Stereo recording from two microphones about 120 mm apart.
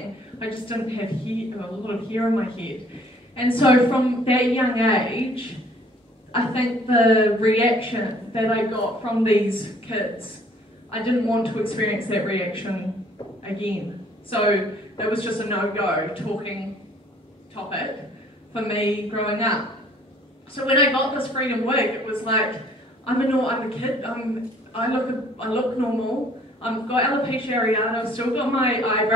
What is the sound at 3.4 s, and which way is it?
A woman's voice, 45° left (ahead or behind).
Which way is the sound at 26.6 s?
50° left (ahead or behind).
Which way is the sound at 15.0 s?
50° left (ahead or behind).